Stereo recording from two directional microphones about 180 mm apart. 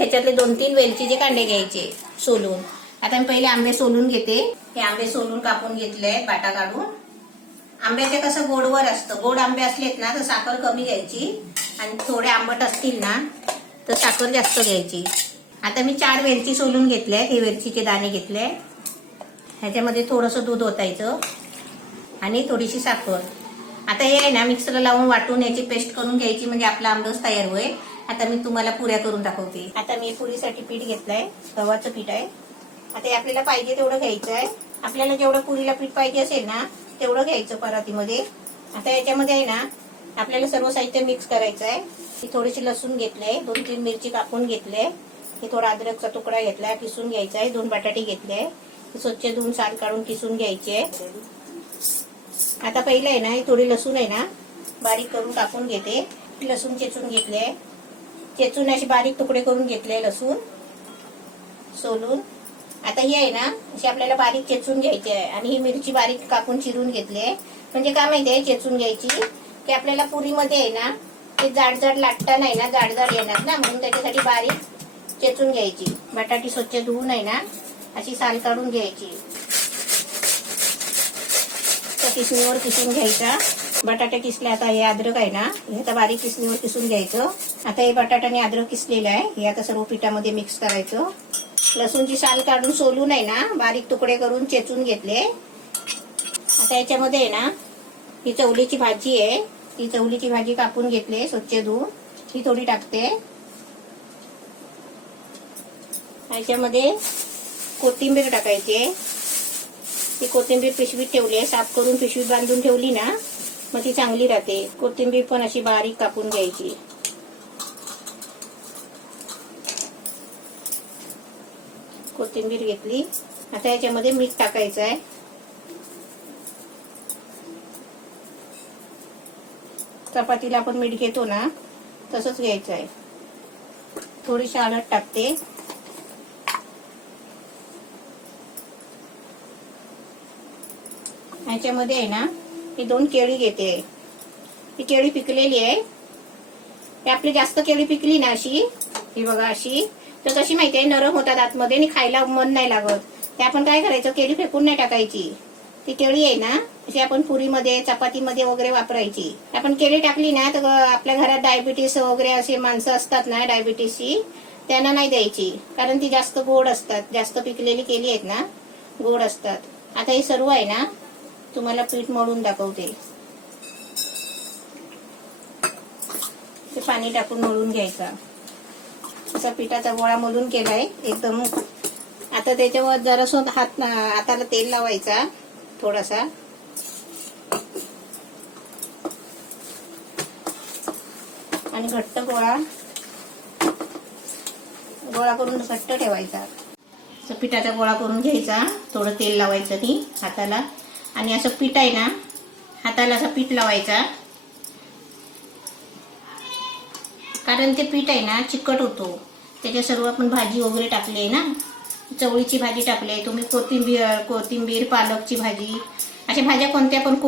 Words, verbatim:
ह्याच्यातले दोन तीन वेलचीचे कांडे घ्यायचे सोलून. आता मी पहिले आंबे सोलून घेते. हे आंबे सोलून कापून घेतले बाटा काढून. आंब्याचे कसं गोडवर असतं, गोड आंबे असलेत ना तर साखर कमी घ्यायची आणि थोडे आंबट असतील ना तर साखर जास्त घ्यायची. आता मी चार वेलची सोलून घेतल्यात. हे वेलचीचे दाणे घेतले. ह्याच्यामध्ये थोडंसं दूध ओतायचं आणि थोडीशी साखर. आता हे ना मिक्सरला लावून वाटून याची पेस्ट करून घ्यायची म्हणजे आपला आंबरस तयार होईल. आता मी तुम्हाला पुऱ्या करून दाखवते. आता मी पुरीसाठी पीठ घेतलंय, गव्हाचं पीठ आहे. आता हे आपल्याला पाहिजे तेवढं घ्यायचं आहे. आपल्याला जेवढं पुरीला पीठ पाहिजे असेल ना तेवढं घ्यायचं परातीमध्ये. आता याच्यामध्ये आहे ना आपल्याला सर्व साहित्य मिक्स करायचं आहे. थोडीशी लसूण घेतलंय, दोन तीन मिरची कापून घेतले, हे थोडा अद्रकचा तुकडा घेतलाय, किसून घ्यायचा आहे. दोन बटाटे घेतले, स्वच्छ धुवून साल काढून किसून घ्यायचे. आता पहिलं आहे ना थोडी लसूण आहे ना बारीक करून कापून घेते. लसूण चेचून घेतले, चेचून असे बारीक तुकडे करून घेतले लसूण सोलून. आता ही आहे ना अशी आपल्याला बारीक चेचून घ्यायची आहे. आणि ही मिरची बारीक कापून चिरून घेतली. म्हणजे काय माहितीये चेचून घ्यायची की आपल्याला पुरीमध्ये आहे ना ते जाड जाड लाटता नाही ना, जाड जाड येणार ना, म्हणून त्याच्यासाठी बारीक चेचून घ्यायची. बटाटी स्वच्छ धुवून आहे ना अशी साल काढून घ्यायची. किसणीवर किसून घ्यायचा. बटाटे किसले. आता हे अद्रक आहे ना हे आता बारीक किसणीवर किसून घ्यायचं. आता हे बटाट्याने अद्रक किसलेलं आहे. हे आता सर्व पिठामध्ये मिक्स करायचं. लसूणची साल काढून सोलून आहे ना बारीक तुकडे करून चेचून घेतले. आता याच्यामध्ये आहे ना ही चवलीची भाजी आहे. ही चवलीची भाजी कापून घेतली स्वच्छ धुवून. ही थोडी टाकते. याच्यामध्ये कोथिंबीर टाकायची. ती कोथिंबीर पिशवीत ठेवली आहे, साफ करून पिशवीत बांधून ठेवली ना मग ती चांगली राहते. कोथिंबीर पण अशी बारीक कापून घ्यायची. कोथिंबीर घेतली. आता याच्यामध्ये मीठ टाकायचं आहे. चपातीला आपण मीठ घेतो ना तसंच घ्यायचं आहे. थोडीशी हळद टाकते. ह्याच्यामध्ये आहे ना ही दोन केळी घेते. ही केळी पिकलेली आहे. ही आपली जास्त केळी पिकली ना अशी, ही बघा अशी, तर कशी माहितीये नरम होतात आतमध्ये आणि खायला मन नाही लागत. ते आपण काय करायचं केळी फेकून नाही टाकायची. ती केळी आहे ना अशी आपण पुरीमध्ये चपातीमध्ये वगैरे वापरायची. आपण केळी टाकली ना तर आपल्या घरात डायबिटीस वगैरे असे माणसं असतात ना डायबिटीसची, त्यांना नाही द्यायची कारण ती जास्त गोड असतात. जास्त पिकलेली केळी आहेत ना गोड असतात. आता हे सर्व आहे ना तुम्हाला पीठ मळून दाखवते. ते पाणी टाकून मळून घ्यायचा. असा पिठाचा गोळा मळून केलाय एकदम. आता त्याच्यावर जरासं हात हाताला तेल लावायचा थोडासा. आणि घट्ट गोळा गोळा करून घट्ट ठेवायचा. पिठाचा गोळा करून घ्यायचा. थोडं तेल लावायचं ती हाताला आणि असं पीठ आहे ना हाताला असं पीठ लावायचा कारण ते पीठ आहे ना चिकट होतो. त्याच्या सर्व आपण भाजी वगैरे टाकली आहे ना, चवळीची भाजी टाकली आहे तुम्ही, कोथिंबीर कोथिंबीर पालकची भाजी, अशा भाज्या कोणत्या पण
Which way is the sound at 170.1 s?
35° right (ahead or behind).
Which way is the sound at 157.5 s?
40° right (ahead or behind).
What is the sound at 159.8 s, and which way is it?
A woman's voice, 40° right (ahead or behind).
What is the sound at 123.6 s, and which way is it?
Speech, 45° right (ahead or behind).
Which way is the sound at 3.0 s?
25° left (ahead or behind).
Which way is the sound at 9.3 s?
Centre (ahead or behind).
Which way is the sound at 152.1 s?
40° right (ahead or behind).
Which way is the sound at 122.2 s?
35° right (ahead or behind).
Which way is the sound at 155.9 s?
40° right (ahead or behind).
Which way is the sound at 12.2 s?
10° left (ahead or behind).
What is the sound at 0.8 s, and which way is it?
A woman's voice, 30° left (ahead or behind).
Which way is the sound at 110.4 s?
45° right (ahead or behind).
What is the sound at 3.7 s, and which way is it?
A woman's voice, 15° left (ahead or behind).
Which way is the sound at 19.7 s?
10° right (ahead or behind).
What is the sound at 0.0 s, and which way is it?
Speech, 10° left (ahead or behind).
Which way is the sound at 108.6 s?
40° right (ahead or behind).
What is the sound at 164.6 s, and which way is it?
A woman's voice, 40° right (ahead or behind).